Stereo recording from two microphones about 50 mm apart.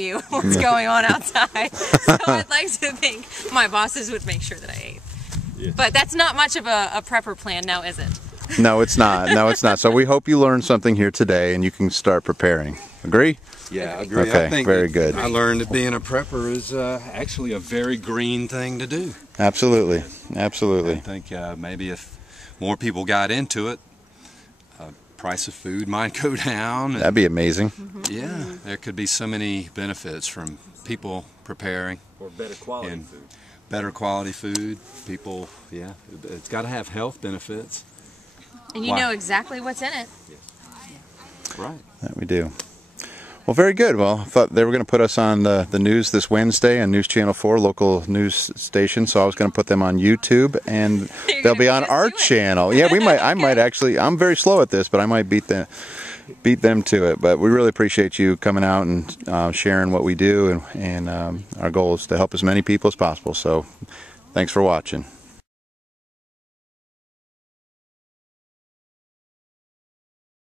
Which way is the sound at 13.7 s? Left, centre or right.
Centre.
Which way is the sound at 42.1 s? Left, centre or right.
Right.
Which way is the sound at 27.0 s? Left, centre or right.
Right.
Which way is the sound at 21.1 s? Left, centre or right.
Centre.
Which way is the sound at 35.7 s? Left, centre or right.
Centre.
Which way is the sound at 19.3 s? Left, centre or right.
Centre.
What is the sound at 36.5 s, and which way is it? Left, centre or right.
Speech, left.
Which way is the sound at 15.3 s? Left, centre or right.
Left.